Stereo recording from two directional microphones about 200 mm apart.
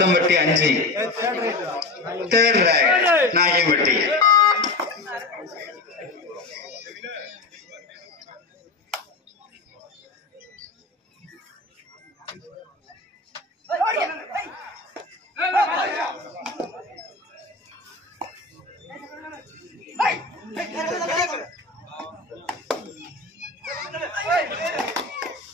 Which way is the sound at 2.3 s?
55° right (ahead or behind).